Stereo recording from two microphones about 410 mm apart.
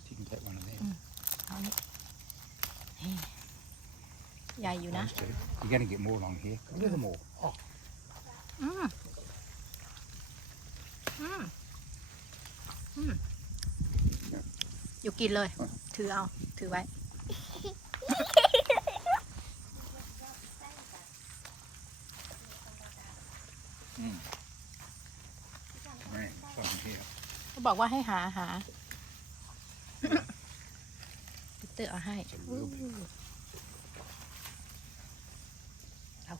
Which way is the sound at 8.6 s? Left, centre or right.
Centre.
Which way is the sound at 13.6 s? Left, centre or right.
Centre.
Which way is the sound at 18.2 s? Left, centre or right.
Centre.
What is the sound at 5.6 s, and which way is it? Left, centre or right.
Speech, right.